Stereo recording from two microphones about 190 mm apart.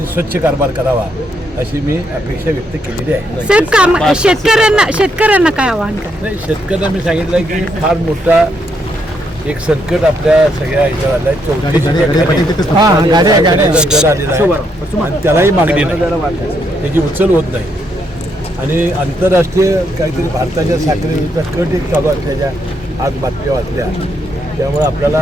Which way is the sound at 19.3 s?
15° right (ahead or behind).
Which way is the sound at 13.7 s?
5° right (ahead or behind).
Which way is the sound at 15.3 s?
15° right (ahead or behind).